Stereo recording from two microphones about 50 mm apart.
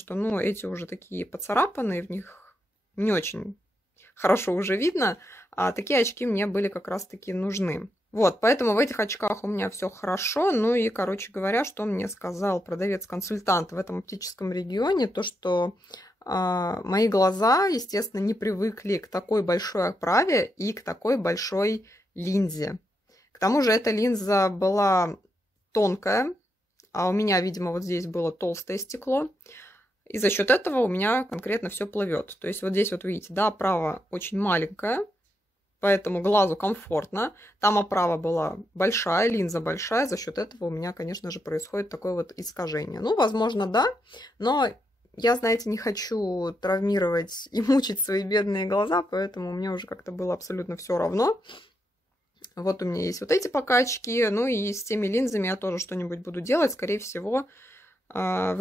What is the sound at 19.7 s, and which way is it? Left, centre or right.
A woman's voice, left.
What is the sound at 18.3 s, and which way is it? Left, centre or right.
Speech, left.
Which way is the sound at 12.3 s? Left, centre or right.
Left.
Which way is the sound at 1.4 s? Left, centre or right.
Left.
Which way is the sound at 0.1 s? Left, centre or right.
Left.